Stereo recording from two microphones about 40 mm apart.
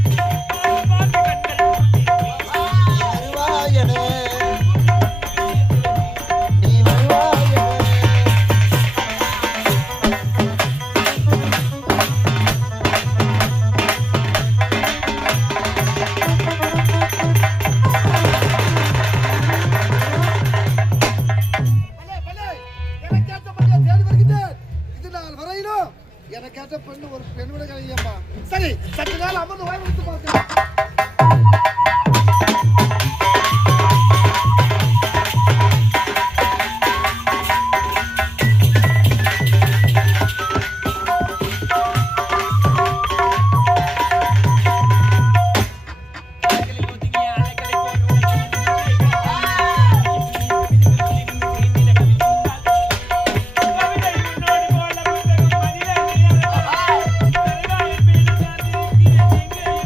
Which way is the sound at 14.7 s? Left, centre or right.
Centre.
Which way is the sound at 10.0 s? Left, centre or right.
Right.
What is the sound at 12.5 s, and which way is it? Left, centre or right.
Music, right.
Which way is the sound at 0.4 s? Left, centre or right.
Centre.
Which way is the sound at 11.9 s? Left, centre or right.
Right.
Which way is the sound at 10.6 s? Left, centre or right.
Right.